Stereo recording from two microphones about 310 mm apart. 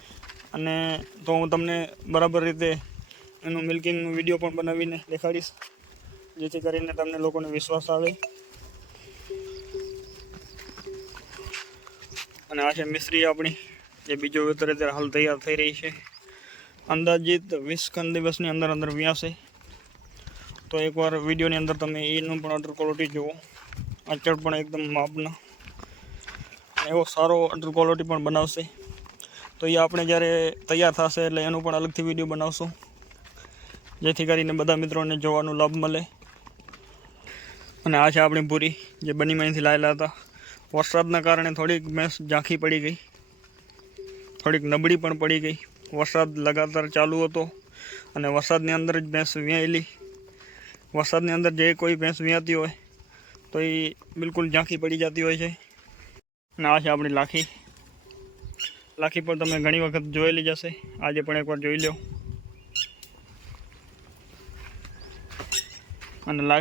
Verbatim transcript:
અને તો હું તમને બરાબર રીતે એનું મિલ્કિંગનો વિડીયો પણ બનાવીને દેખાડીશ, જેથી કરીને તમને લોકોને વિશ્વાસ આવે. અને આ છે મિશ્રી આપણી, જે બીજો વેતર અત્યારે હાલ તૈયાર થઈ રહી છે. અંદાજિત વીસ ખંડ દિવસની અંદર અંદર વ્યાસે. તો એકવાર વિડીયોની અંદર તમે એનું પણ અટર ક્વોલિટી જુઓ. આચળ પણ એકદમ માપના, એવો સારો અટર ક્વોલિટી પણ બનાવશે. તો એ આપણે જ્યારે તૈયાર થશે એટલે એનું પણ અલગથી વિડીયો બનાવશું, જેથી કરીને બધા મિત્રોને જોવાનો લાભ મળે. અને આ છે આપણી પૂરી, જે બનીમાંથી લાવેલા હતા. વરસાદના કારણે થોડીક ભેંસ ઝાંખી પડી ગઈ, થોડીક નબળી પણ પડી ગઈ. વરસાદ લગાતાર ચાલુ હતો અને વરસાદની અંદર જ ભેંસ વ્યાયેલી. વરસાદની અંદર જે કોઈ ભેંસ વ્યાતી હોય તો એ બિલકુલ ઝાંખી પડી જતી હોય છે. અને આ છે આપણી લાખી. લાખી પણ તમે ઘણી વખત જોયેલી જશે, આજે પણ એકવાર જોઈ લો. અને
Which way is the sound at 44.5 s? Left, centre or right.
Centre.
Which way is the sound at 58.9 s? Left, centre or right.
Centre.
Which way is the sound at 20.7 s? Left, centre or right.
Centre.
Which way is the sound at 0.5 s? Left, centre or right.
Centre.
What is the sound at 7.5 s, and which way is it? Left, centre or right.
Speech, right.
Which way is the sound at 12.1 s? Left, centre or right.
Centre.